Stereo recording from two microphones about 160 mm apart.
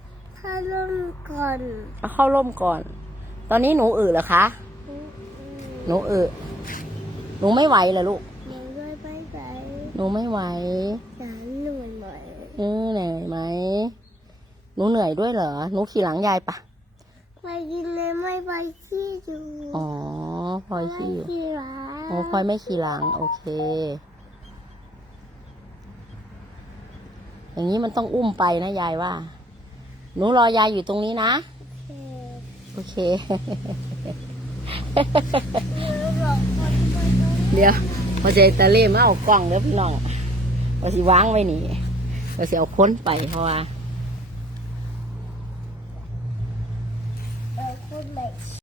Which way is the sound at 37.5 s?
60° right (ahead or behind).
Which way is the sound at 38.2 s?
75° right (ahead or behind).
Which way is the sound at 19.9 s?
30° right (ahead or behind).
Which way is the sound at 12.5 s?
25° right (ahead or behind).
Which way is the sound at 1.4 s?
10° right (ahead or behind).